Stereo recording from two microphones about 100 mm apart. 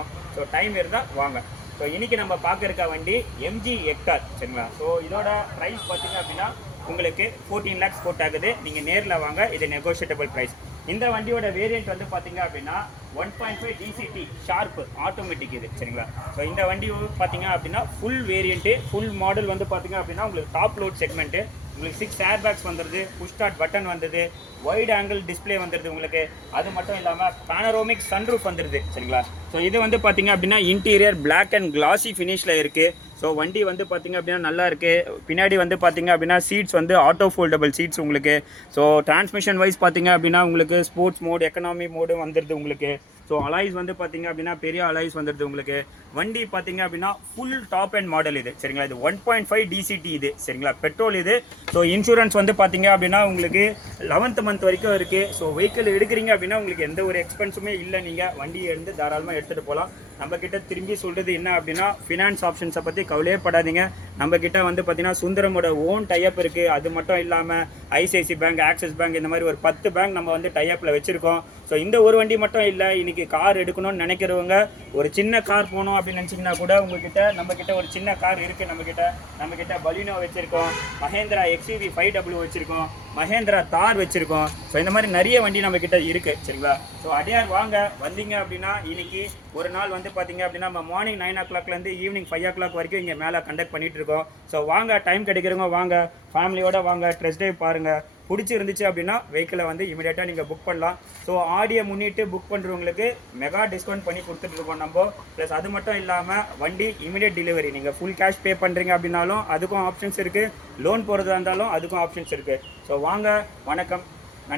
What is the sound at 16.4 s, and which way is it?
Speech, 40° right (ahead or behind).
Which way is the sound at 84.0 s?
45° right (ahead or behind).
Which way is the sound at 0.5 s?
35° right (ahead or behind).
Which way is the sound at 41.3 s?
5° left (ahead or behind).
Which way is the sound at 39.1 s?
30° right (ahead or behind).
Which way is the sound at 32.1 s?
15° left (ahead or behind).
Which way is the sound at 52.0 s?
40° right (ahead or behind).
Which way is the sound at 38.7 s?
10° right (ahead or behind).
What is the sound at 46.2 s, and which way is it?
A man's voice, 30° left (ahead or behind).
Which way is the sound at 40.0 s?
50° right (ahead or behind).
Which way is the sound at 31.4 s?
20° right (ahead or behind).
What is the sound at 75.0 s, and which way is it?
Speech, 55° right (ahead or behind).